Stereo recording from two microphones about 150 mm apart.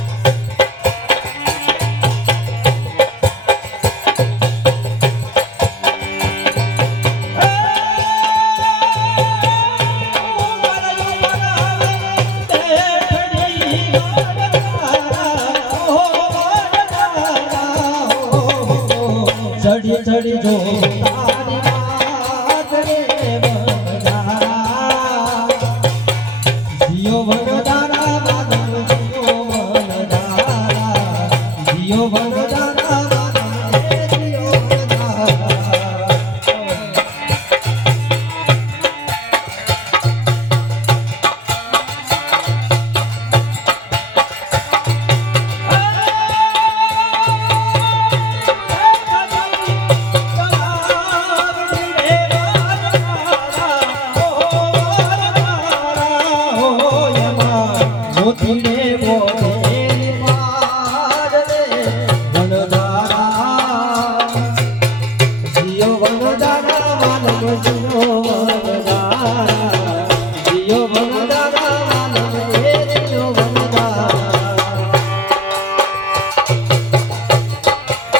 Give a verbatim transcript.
ચડી જો તારી વાત રે વનદારા જીઓ વનદારા બાદલ જીઓ વનદારા જીઓ વનદારા બાદલ જીઓ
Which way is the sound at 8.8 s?
30° left (ahead or behind).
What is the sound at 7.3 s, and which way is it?
Music, 30° left (ahead or behind).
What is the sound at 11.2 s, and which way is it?
Music, 30° left (ahead or behind).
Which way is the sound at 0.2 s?
30° left (ahead or behind).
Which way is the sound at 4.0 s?
30° left (ahead or behind).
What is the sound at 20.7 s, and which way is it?
Music, 30° left (ahead or behind).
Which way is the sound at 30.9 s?
30° left (ahead or behind).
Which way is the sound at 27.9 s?
30° left (ahead or behind).